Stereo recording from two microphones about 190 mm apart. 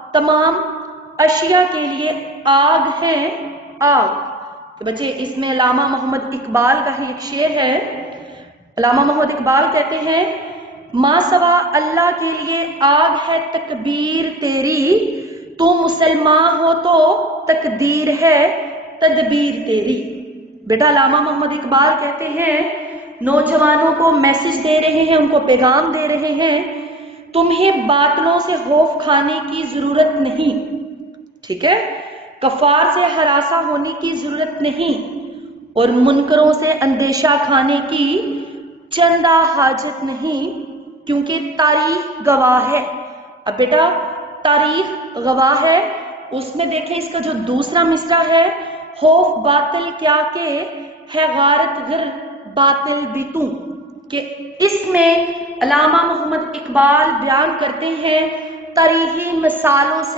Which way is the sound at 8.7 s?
20° right (ahead or behind).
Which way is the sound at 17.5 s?
15° right (ahead or behind).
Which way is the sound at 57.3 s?
25° right (ahead or behind).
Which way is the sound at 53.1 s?
10° right (ahead or behind).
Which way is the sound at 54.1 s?
25° right (ahead or behind).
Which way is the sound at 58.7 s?
15° right (ahead or behind).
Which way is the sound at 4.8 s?
25° right (ahead or behind).